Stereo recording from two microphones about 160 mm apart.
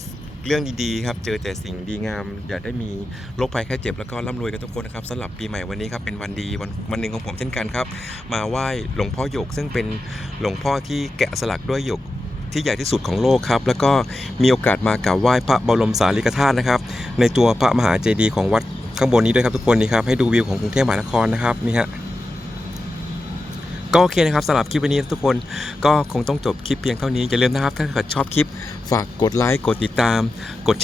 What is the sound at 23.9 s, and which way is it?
Speech, 5° right (ahead or behind).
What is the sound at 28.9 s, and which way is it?
Speech, 20° left (ahead or behind).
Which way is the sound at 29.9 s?
Centre (ahead or behind).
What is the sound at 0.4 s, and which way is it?
Speech, centre (ahead or behind).